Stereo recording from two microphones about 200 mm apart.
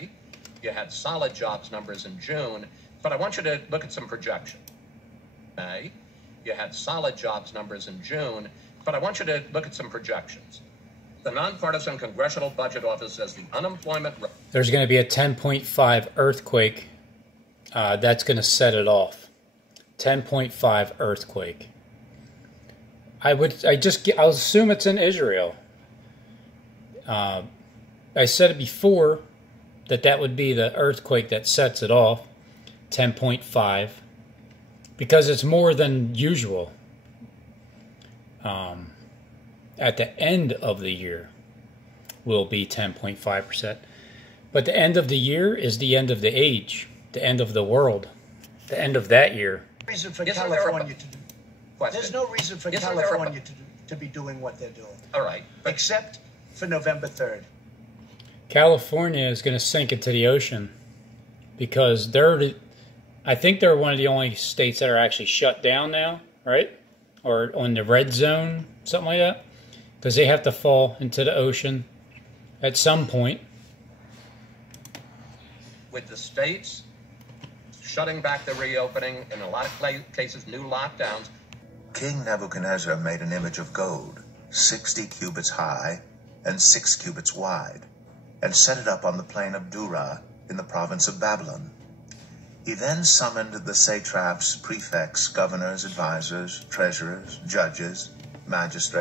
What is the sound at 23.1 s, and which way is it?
Speech, 25° left (ahead or behind).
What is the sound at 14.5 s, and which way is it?
Speech, 20° left (ahead or behind).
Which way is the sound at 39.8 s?
30° left (ahead or behind).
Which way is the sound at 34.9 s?
30° left (ahead or behind).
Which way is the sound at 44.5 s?
20° left (ahead or behind).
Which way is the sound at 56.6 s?
Centre (ahead or behind).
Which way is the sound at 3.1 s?
Centre (ahead or behind).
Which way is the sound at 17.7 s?
20° left (ahead or behind).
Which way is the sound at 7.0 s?
Centre (ahead or behind).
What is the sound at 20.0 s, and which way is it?
Speech, 20° left (ahead or behind).